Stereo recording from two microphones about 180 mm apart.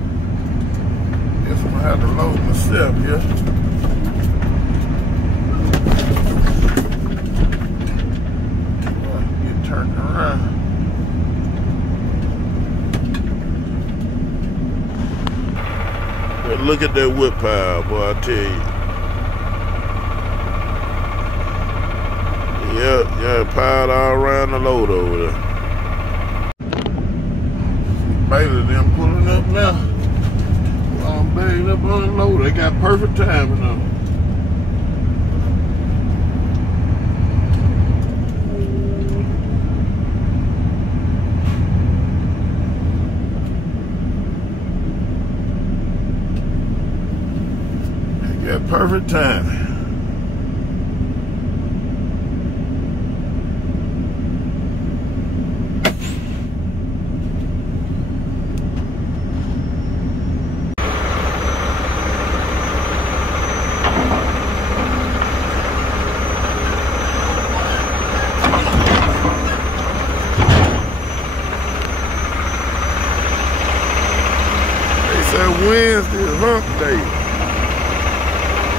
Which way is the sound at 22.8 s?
15° right (ahead or behind).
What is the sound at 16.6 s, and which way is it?
Speech, 15° right (ahead or behind).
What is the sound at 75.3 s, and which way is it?
Vehicle, 10° right (ahead or behind).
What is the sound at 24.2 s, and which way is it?
Speech, 15° right (ahead or behind).